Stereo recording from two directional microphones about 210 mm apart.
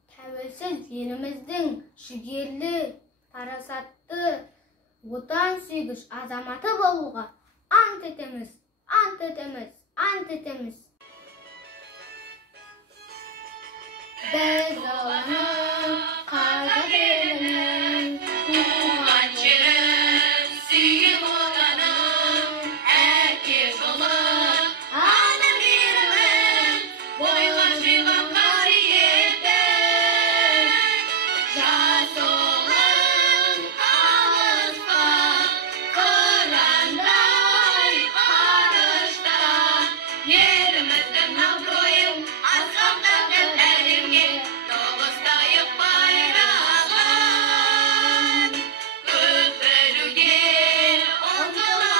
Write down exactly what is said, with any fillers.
Тәуелсіз еліміздің жігерлі, парасатты, отан сүйгіш азаматы болуға ант етеміз, ант етеміз, ант етеміз. Біз ұлының қазақ елінің туған жерін сүйіп отаның әке жолын ана мейірімін бойға жиған қасиетті жас ұлың алысқа қырандай қарышта еліміздің абыройын асқақтатып әлемге тоғыстайық байрағын көтеруге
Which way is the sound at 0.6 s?
10° left (ahead or behind).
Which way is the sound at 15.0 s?
45° right (ahead or behind).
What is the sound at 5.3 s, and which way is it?
A child's voice, 5° left (ahead or behind).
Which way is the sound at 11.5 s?
50° right (ahead or behind).